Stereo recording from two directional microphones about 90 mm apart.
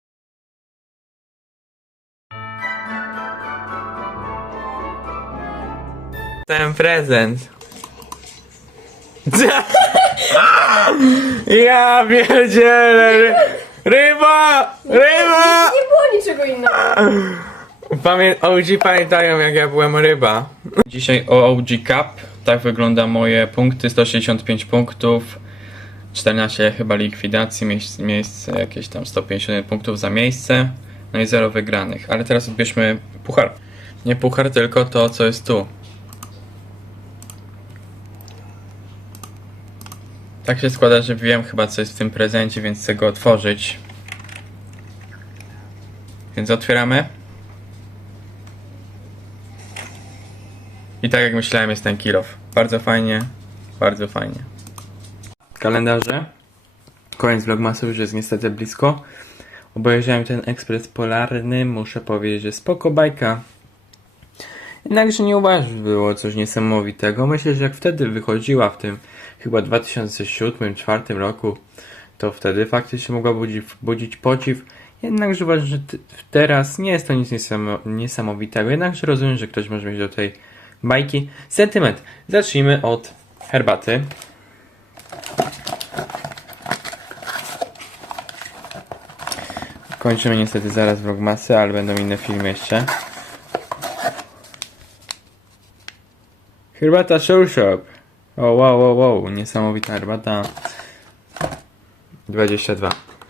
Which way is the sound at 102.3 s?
30° left (ahead or behind).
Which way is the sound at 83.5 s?
5° right (ahead or behind).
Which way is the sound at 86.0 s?
40° left (ahead or behind).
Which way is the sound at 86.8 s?
50° left (ahead or behind).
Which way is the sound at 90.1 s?
20° left (ahead or behind).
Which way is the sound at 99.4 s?
40° left (ahead or behind).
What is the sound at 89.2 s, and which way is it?
Mechanisms, 20° left (ahead or behind).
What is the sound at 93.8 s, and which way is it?
Chopping, 45° left (ahead or behind).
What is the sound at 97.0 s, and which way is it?
Speech, 25° left (ahead or behind).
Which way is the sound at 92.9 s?
35° left (ahead or behind).